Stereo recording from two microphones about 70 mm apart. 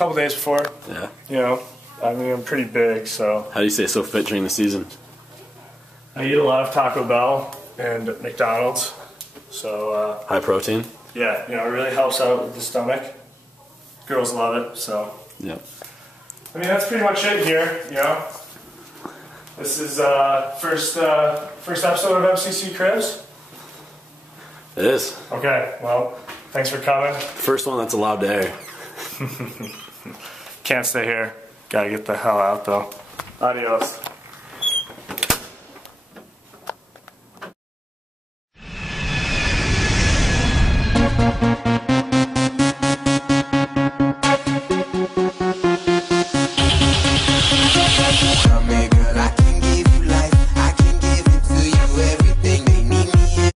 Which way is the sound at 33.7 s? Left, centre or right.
Right.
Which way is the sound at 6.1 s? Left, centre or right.
Centre.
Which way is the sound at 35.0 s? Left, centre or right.
Centre.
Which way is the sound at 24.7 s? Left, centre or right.
Centre.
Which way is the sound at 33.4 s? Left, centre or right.
Right.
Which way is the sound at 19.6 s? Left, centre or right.
Centre.